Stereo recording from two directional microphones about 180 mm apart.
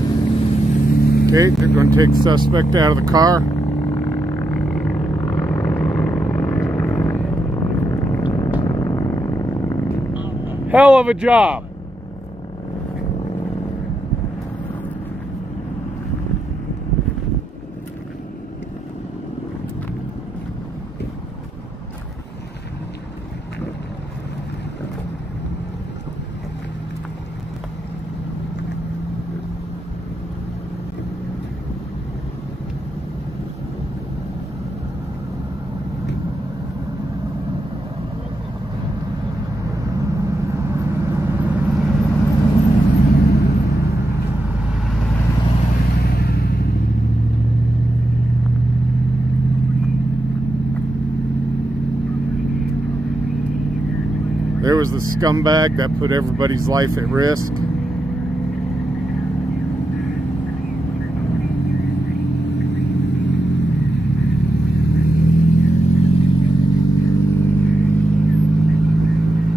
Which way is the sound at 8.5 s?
20° left (ahead or behind).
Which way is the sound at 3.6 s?
30° left (ahead or behind).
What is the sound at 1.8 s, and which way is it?
Speech, 20° right (ahead or behind).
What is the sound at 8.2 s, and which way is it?
Music, 20° left (ahead or behind).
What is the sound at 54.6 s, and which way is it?
Speech, 20° right (ahead or behind).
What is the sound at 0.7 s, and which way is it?
Vehicle, 55° left (ahead or behind).